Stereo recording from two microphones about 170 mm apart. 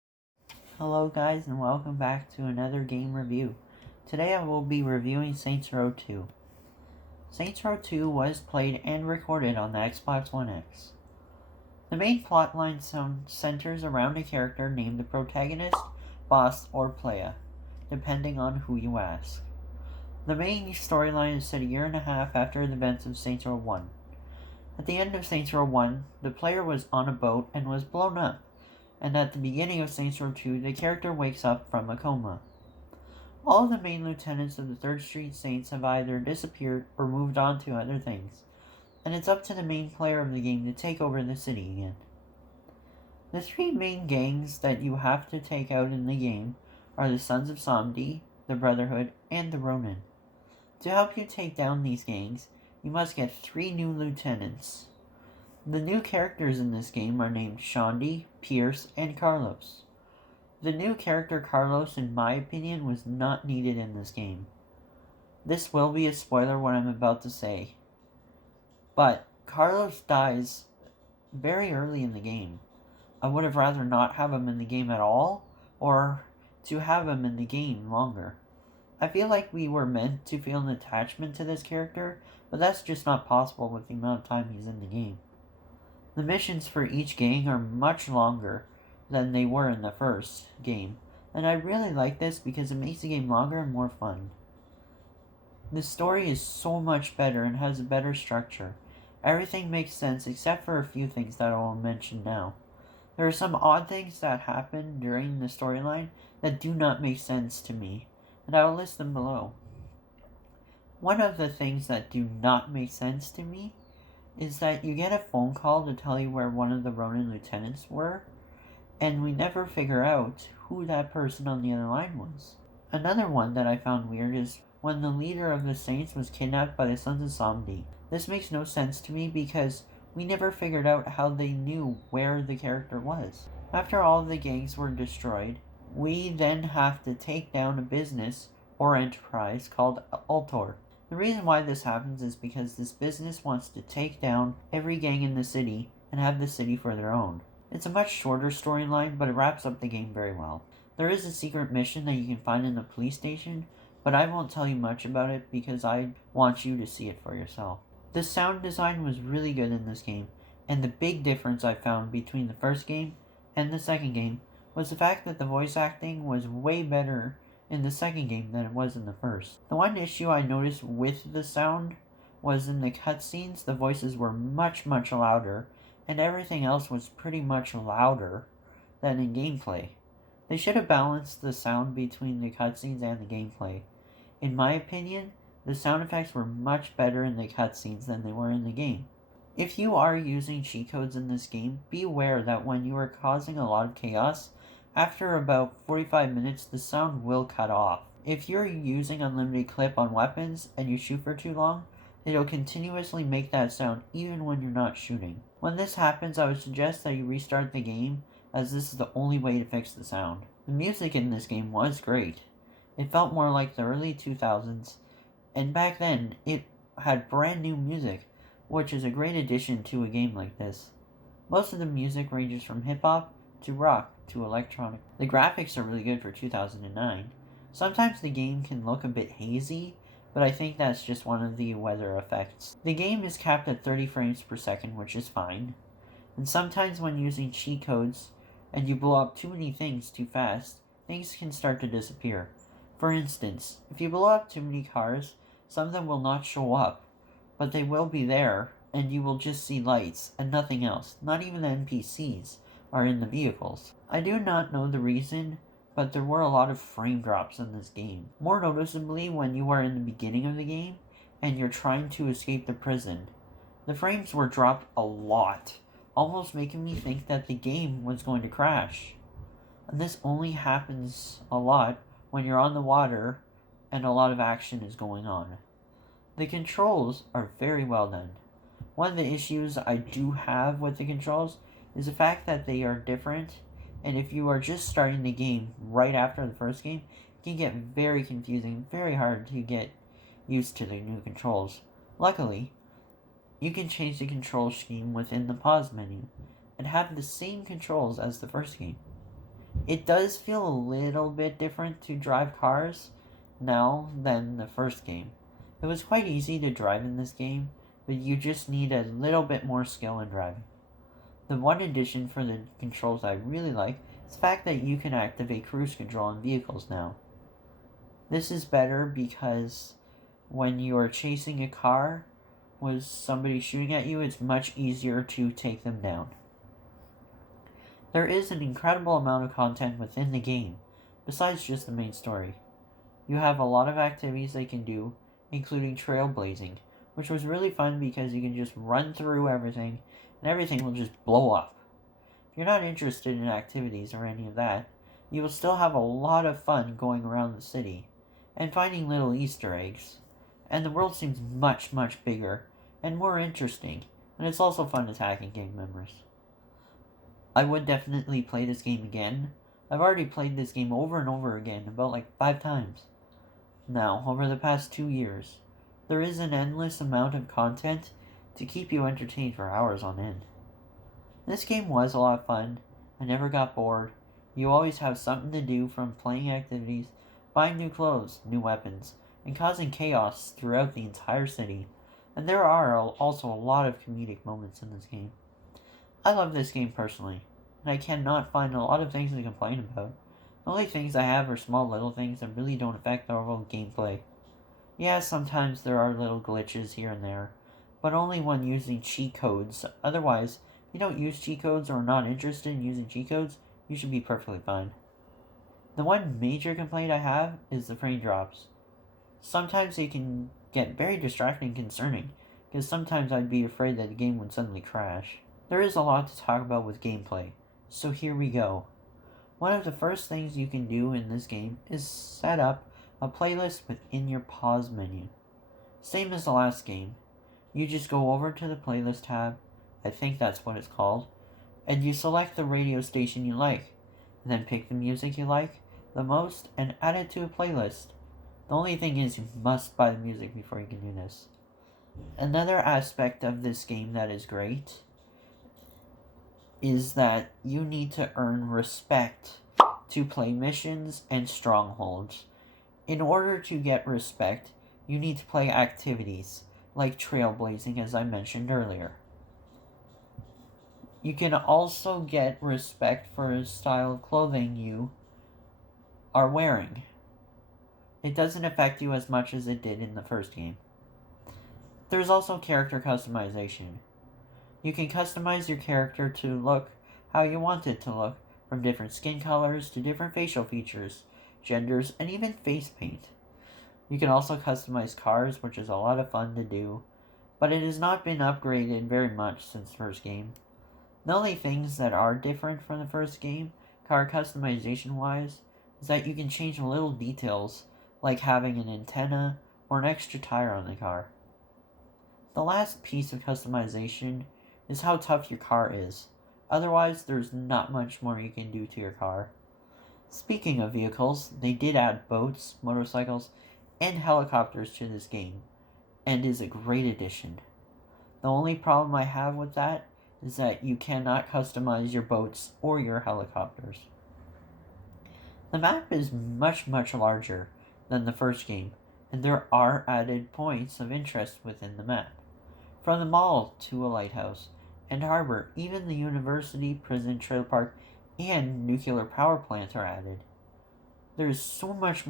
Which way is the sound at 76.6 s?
20° left (ahead or behind).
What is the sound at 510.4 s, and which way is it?
A man's voice, 20° left (ahead or behind).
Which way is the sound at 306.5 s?
25° left (ahead or behind).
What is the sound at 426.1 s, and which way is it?
Speech, 25° left (ahead or behind).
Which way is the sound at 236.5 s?
20° left (ahead or behind).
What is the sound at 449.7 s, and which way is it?
Plop, centre (ahead or behind).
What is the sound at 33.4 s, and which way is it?
Speech, 20° left (ahead or behind).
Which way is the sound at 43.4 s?
20° left (ahead or behind).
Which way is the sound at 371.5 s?
20° left (ahead or behind).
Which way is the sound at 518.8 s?
25° left (ahead or behind).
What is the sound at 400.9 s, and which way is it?
Speech, 20° left (ahead or behind).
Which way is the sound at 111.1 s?
20° left (ahead or behind).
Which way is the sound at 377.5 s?
20° left (ahead or behind).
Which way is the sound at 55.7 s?
20° left (ahead or behind).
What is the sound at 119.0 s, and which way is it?
Speech, 20° left (ahead or behind).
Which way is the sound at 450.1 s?
20° left (ahead or behind).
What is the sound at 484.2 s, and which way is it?
Speech, 20° left (ahead or behind).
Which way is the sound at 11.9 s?
25° left (ahead or behind).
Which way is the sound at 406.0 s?
20° left (ahead or behind).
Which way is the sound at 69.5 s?
20° left (ahead or behind).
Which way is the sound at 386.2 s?
20° left (ahead or behind).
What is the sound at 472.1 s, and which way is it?
Speech, 20° left (ahead or behind).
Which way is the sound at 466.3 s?
25° left (ahead or behind).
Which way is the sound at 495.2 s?
20° left (ahead or behind).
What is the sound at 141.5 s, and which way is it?
Speech, 20° left (ahead or behind).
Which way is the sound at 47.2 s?
20° left (ahead or behind).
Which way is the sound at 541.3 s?
25° left (ahead or behind).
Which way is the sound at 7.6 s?
25° left (ahead or behind).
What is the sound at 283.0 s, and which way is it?
Speech, 20° left (ahead or behind).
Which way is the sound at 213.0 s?
25° left (ahead or behind).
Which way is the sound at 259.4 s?
25° left (ahead or behind).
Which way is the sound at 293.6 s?
20° left (ahead or behind).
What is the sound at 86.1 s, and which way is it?
Speech, 25° left (ahead or behind).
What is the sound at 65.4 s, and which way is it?
Speech, 20° left (ahead or behind).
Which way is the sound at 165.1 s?
20° left (ahead or behind).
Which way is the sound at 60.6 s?
20° left (ahead or behind).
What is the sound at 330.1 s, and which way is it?
Speech, 25° left (ahead or behind).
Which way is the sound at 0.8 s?
30° left (ahead or behind).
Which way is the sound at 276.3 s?
20° left (ahead or behind).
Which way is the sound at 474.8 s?
20° left (ahead or behind).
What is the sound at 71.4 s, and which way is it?
Speech, 20° left (ahead or behind).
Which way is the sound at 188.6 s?
20° left (ahead or behind).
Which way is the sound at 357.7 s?
20° left (ahead or behind).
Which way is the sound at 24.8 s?
20° left (ahead or behind).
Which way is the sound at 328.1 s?
20° left (ahead or behind).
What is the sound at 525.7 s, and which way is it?
Speech, 25° left (ahead or behind).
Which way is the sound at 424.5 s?
25° left (ahead or behind).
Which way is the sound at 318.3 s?
20° left (ahead or behind).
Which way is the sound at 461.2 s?
25° left (ahead or behind).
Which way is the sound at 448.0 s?
25° left (ahead or behind).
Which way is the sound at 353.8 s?
25° left (ahead or behind).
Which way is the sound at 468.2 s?
20° left (ahead or behind).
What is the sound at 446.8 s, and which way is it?
Speech, 25° left (ahead or behind).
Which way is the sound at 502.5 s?
20° left (ahead or behind).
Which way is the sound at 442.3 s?
30° left (ahead or behind).